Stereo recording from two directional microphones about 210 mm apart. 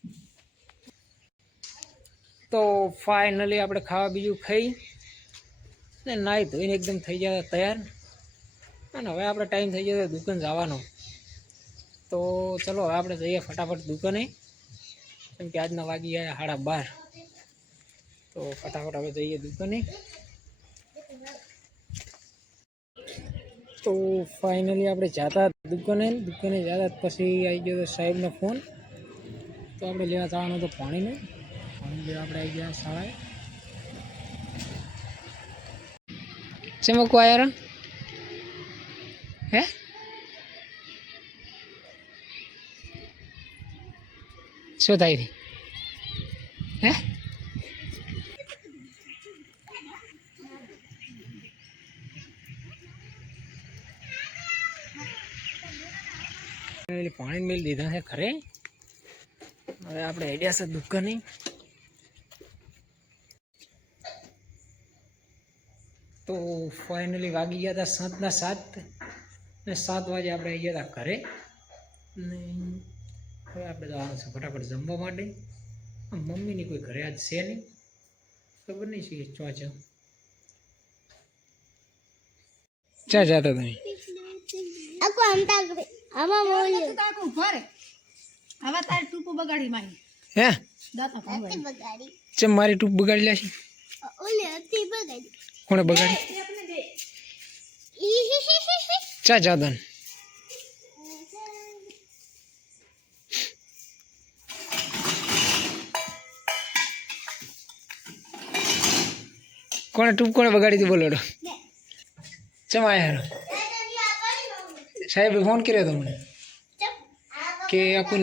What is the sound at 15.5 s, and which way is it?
A man's voice, 5° right (ahead or behind).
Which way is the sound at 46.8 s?
15° right (ahead or behind).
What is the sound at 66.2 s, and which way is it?
Speech, 5° right (ahead or behind).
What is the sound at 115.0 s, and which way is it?
Speech, 5° right (ahead or behind).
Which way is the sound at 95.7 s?
5° right (ahead or behind).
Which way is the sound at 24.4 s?
10° right (ahead or behind).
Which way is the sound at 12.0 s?
Centre (ahead or behind).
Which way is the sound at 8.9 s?
Centre (ahead or behind).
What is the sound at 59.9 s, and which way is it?
Speech, 10° right (ahead or behind).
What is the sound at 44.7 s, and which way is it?
Speech, 10° right (ahead or behind).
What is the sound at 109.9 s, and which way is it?
Speech, 5° right (ahead or behind).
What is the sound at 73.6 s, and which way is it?
Speech, 5° right (ahead or behind).